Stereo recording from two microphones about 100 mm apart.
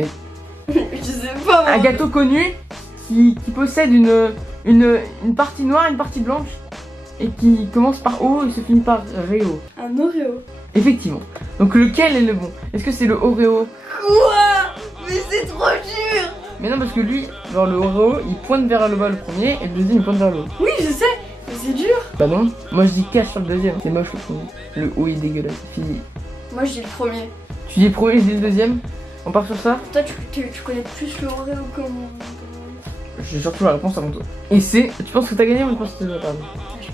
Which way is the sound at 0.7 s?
Centre (ahead or behind).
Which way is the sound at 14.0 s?
5° right (ahead or behind).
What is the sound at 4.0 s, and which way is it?
Speech, centre (ahead or behind).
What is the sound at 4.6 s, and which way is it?
Speech, 10° left (ahead or behind).